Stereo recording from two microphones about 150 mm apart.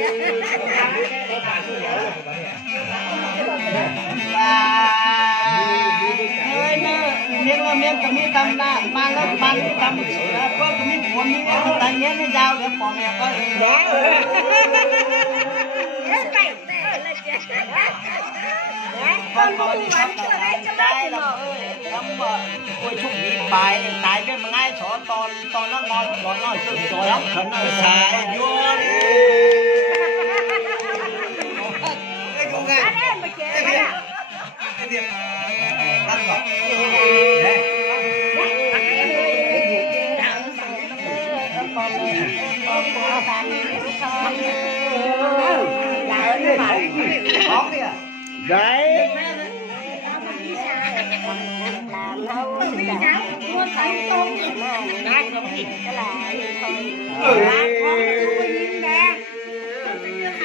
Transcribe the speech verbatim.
nếu mà miếng cái miếng tầm là mà nó mà nó tầm có cái miếng cuốn miếng cái tay miếng nó dao để bỏ mẹ coi đó con có đi bắn cho đấy cho đây là không mà ôi chụp đi bài tại bên mà ngay chỗ toàn toàn nó ngon nó nói tự rồi lắm khẩn là xài vô cái con gà cái gì cái gì ăn rồi con con con sang con đấy khó kìa đấy cái là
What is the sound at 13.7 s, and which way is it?
Speech, 40° right (ahead or behind).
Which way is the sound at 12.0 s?
Centre (ahead or behind).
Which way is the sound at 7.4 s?
Centre (ahead or behind).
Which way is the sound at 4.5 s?
Centre (ahead or behind).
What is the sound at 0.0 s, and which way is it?
Snicker, 90° right.